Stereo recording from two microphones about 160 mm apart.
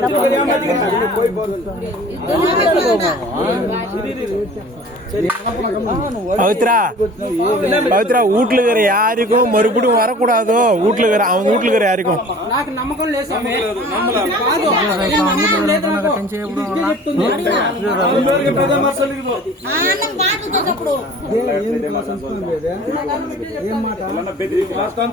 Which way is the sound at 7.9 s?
65° right (ahead or behind).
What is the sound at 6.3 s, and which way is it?
Speech, 60° right (ahead or behind).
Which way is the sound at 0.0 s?
20° right (ahead or behind).